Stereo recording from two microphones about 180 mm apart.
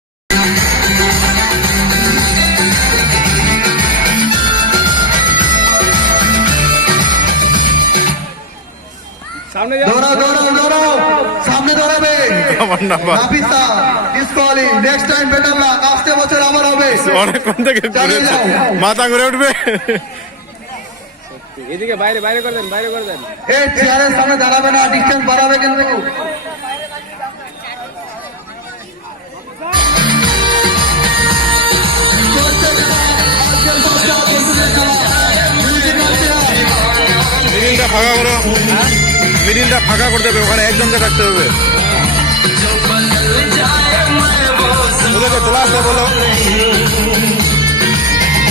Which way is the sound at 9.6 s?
55° right (ahead or behind).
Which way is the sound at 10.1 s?
45° right (ahead or behind).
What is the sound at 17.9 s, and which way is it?
A man's voice, 45° right (ahead or behind).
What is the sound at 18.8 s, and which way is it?
Speech, centre (ahead or behind).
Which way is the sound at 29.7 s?
25° right (ahead or behind).